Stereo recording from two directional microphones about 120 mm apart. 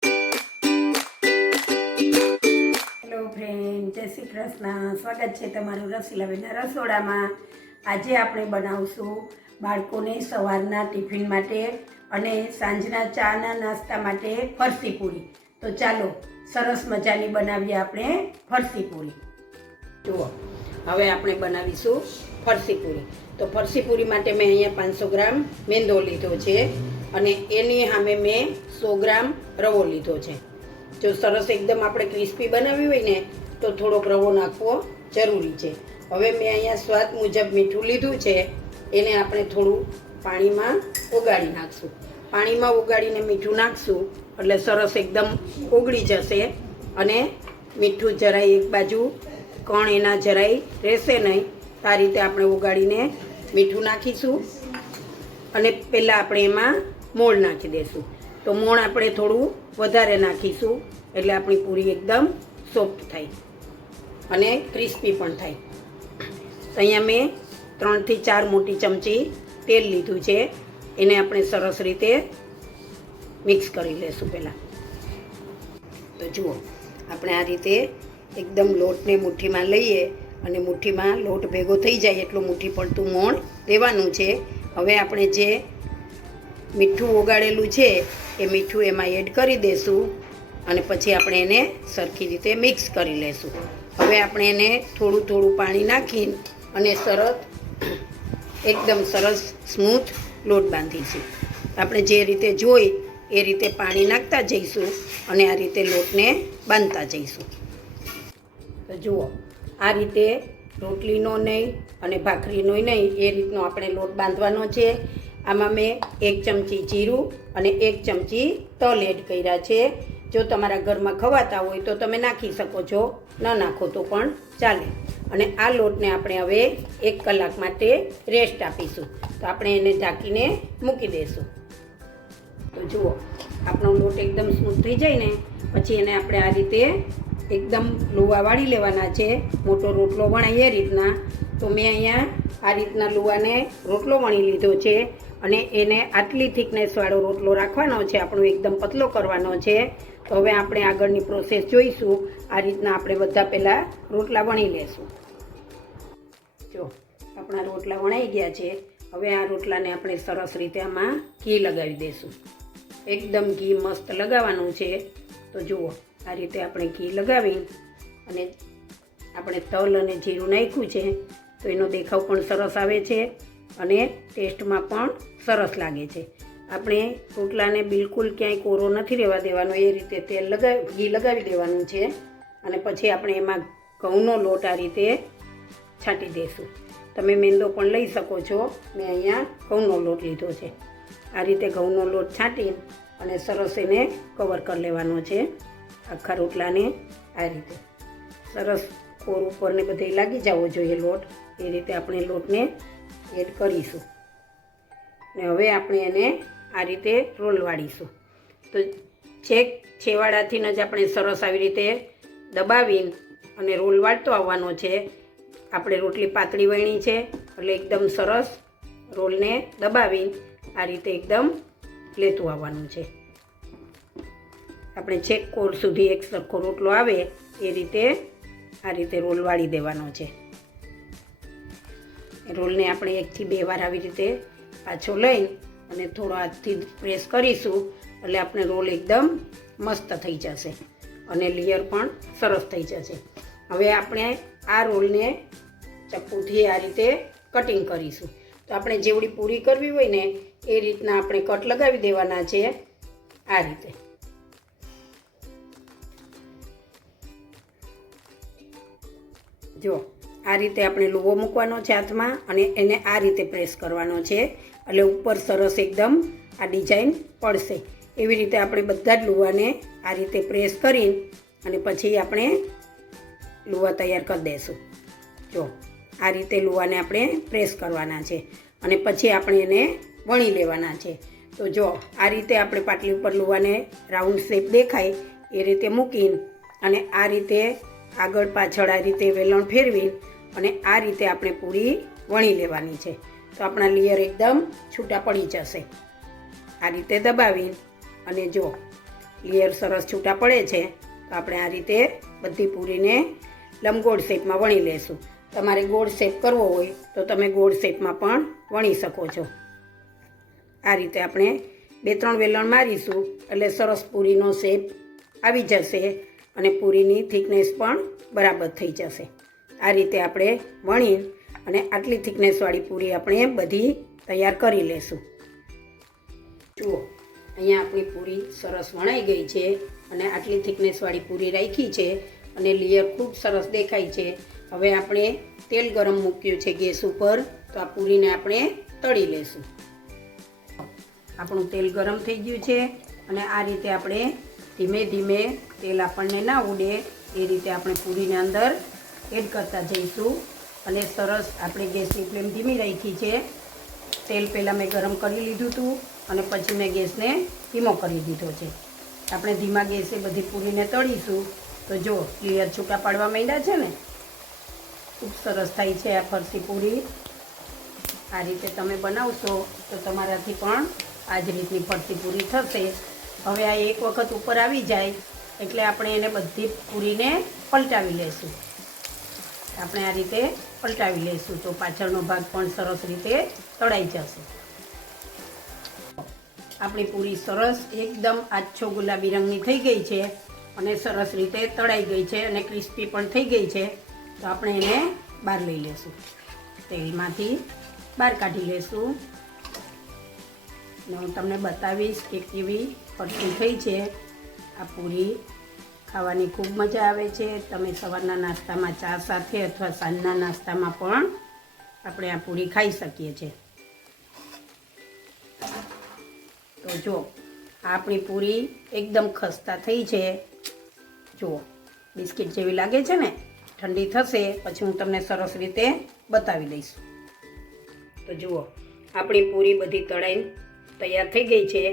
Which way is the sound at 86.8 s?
Centre (ahead or behind).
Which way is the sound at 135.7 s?
50° left (ahead or behind).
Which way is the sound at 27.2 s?
45° left (ahead or behind).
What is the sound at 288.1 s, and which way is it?
A woman's voice, 20° left (ahead or behind).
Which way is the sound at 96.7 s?
30° left (ahead or behind).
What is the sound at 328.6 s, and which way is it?
A woman's voice, 45° left (ahead or behind).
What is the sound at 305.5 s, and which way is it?
A woman's voice, 30° left (ahead or behind).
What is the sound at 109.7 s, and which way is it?
A woman's voice, 10° left (ahead or behind).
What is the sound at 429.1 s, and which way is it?
Speech, 10° left (ahead or behind).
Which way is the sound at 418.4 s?
25° left (ahead or behind).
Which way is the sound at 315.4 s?
25° left (ahead or behind).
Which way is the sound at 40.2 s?
35° left (ahead or behind).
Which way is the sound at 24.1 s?
55° left (ahead or behind).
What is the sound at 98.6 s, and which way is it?
A woman's voice, 30° left (ahead or behind).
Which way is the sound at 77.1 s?
10° left (ahead or behind).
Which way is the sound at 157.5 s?
35° left (ahead or behind).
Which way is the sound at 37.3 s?
30° left (ahead or behind).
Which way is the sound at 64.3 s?
35° left (ahead or behind).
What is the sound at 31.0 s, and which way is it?
A woman's voice, 50° left (ahead or behind).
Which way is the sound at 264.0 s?
25° left (ahead or behind).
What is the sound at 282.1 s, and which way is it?
Speech, 20° left (ahead or behind).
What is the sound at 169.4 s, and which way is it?
A woman's voice, 30° left (ahead or behind).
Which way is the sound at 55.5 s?
20° left (ahead or behind).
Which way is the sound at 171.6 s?
20° left (ahead or behind).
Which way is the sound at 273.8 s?
20° left (ahead or behind).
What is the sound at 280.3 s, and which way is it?
Speech, 35° left (ahead or behind).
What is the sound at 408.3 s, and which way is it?
Speech, 20° right (ahead or behind).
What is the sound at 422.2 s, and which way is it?
A woman's voice, 25° left (ahead or behind).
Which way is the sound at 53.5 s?
35° left (ahead or behind).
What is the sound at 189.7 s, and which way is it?
Speech, 20° left (ahead or behind).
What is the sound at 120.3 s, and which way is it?
A woman's voice, 15° left (ahead or behind).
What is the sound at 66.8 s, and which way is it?
A woman's voice, 10° left (ahead or behind).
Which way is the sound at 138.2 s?
40° left (ahead or behind).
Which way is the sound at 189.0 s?
30° left (ahead or behind).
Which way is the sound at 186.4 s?
10° left (ahead or behind).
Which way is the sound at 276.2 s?
20° left (ahead or behind).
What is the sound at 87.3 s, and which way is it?
Speech, 10° left (ahead or behind).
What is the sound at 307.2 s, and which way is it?
Speech, 15° left (ahead or behind).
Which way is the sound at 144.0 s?
25° left (ahead or behind).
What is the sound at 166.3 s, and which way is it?
A woman's voice, 25° left (ahead or behind).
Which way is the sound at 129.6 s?
15° left (ahead or behind).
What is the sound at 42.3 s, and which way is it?
A woman's voice, 35° left (ahead or behind).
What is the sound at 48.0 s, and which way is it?
A woman's voice, 25° left (ahead or behind).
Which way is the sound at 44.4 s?
10° left (ahead or behind).